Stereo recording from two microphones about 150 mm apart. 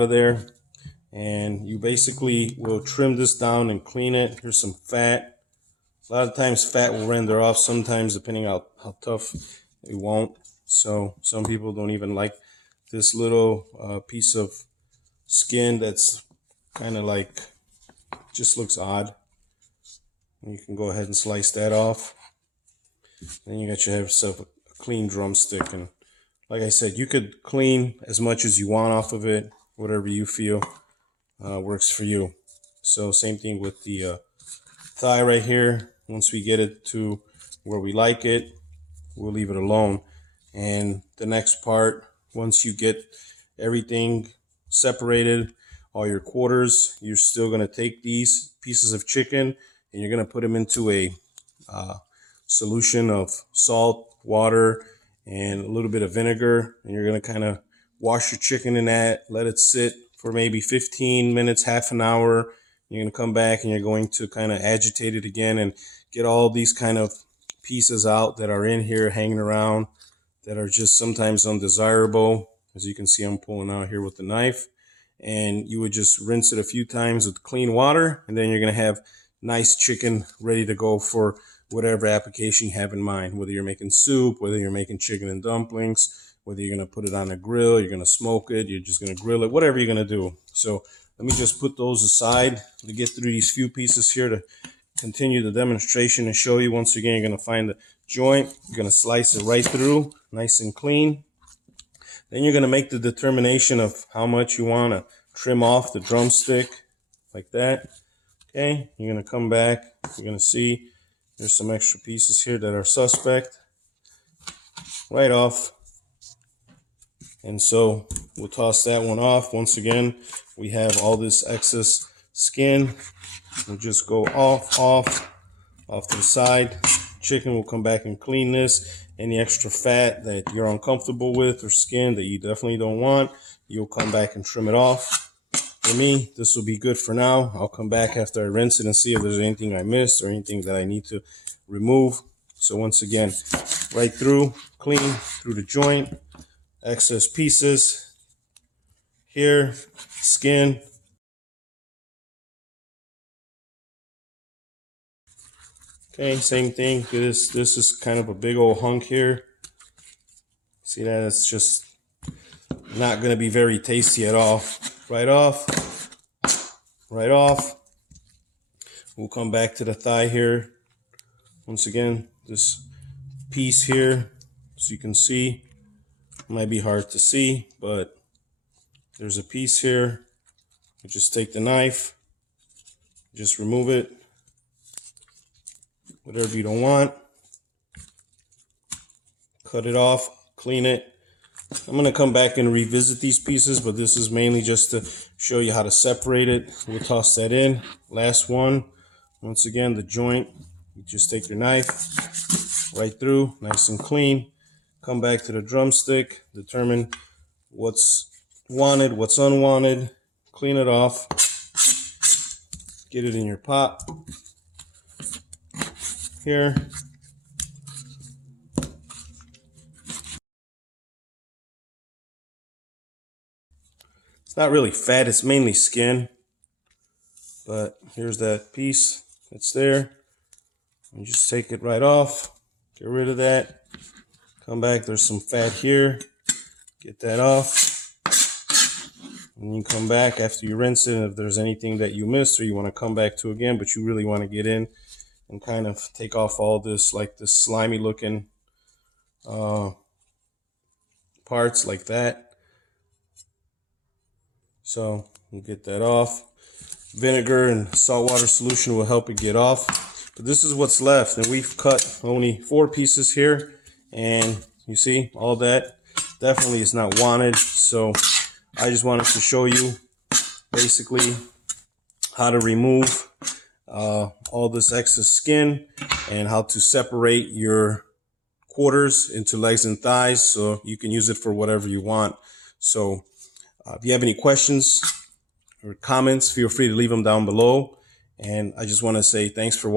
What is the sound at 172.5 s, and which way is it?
Speech, 40° left (ahead or behind).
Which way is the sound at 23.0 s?
30° left (ahead or behind).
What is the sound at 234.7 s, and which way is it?
Speech, 35° left (ahead or behind).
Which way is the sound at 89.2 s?
15° left (ahead or behind).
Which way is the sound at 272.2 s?
30° left (ahead or behind).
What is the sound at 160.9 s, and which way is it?
Speech, 45° left (ahead or behind).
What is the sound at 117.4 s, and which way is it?
Cutlery, 35° left (ahead or behind).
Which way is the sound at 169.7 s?
50° left (ahead or behind).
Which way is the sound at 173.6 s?
50° left (ahead or behind).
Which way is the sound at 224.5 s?
25° left (ahead or behind).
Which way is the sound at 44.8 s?
30° left (ahead or behind).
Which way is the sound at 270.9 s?
25° left (ahead or behind).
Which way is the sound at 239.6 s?
35° left (ahead or behind).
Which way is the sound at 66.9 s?
20° left (ahead or behind).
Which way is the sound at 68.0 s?
20° left (ahead or behind).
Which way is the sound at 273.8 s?
20° left (ahead or behind).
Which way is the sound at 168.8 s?
60° left (ahead or behind).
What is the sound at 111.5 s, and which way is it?
Cutlery, 30° left (ahead or behind).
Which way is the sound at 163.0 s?
55° left (ahead or behind).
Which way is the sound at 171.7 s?
30° left (ahead or behind).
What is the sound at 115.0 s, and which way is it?
Cutlery, 35° left (ahead or behind).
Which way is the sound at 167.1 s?
45° left (ahead or behind).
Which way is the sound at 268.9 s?
25° left (ahead or behind).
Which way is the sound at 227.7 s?
25° left (ahead or behind).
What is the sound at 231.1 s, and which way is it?
Speech, 25° left (ahead or behind).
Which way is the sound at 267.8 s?
20° left (ahead or behind).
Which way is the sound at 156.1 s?
50° left (ahead or behind).